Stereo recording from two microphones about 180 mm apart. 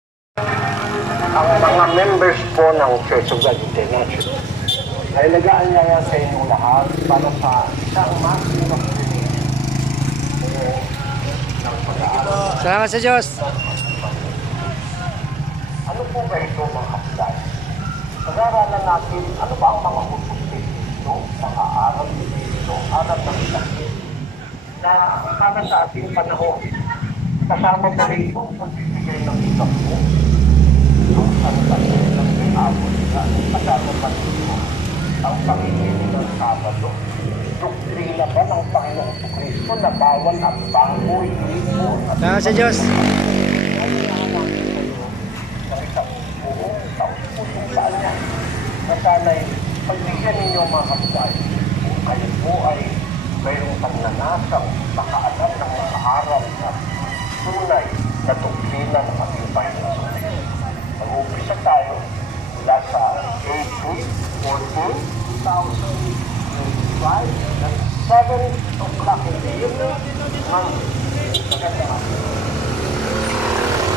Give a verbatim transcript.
Ang mga members po ng Church of God International ay nag-aanyaya sa inyong lahat para sa isang maximum ng pag-aaral. Salamat sa Diyos! Ano po ba ito mga kapatid? Pag-aaralan natin, ano ba ang mga utos dito, mga aral dito, aral ng ilahin na para sa ating panahon. Kasama pa rin ito pagbibigay ng isang po. Yung pagkakas ng pinabot na kasama pa rin ito ang pangingin ng Sabado. Doktrina ba ng Panginoong Kristo na bawal at bagoy dito? Salamat sa Diyos! Sana'y pagbigyan ninyo mga kapatid, kung kayo po ay mayroong pagnanasang makaalam ng mga aral na tunay na doktrina ng ating Panginoon. Mag-umpisa tayo mula sa eighteen, fourteen, two thousand twenty-five, at seven o'clock in the evening. Magandang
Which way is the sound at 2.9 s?
20° right (ahead or behind).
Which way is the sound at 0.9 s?
5° left (ahead or behind).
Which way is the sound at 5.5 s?
65° right (ahead or behind).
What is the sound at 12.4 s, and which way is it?
Speech, centre (ahead or behind).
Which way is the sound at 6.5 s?
40° right (ahead or behind).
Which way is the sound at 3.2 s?
30° right (ahead or behind).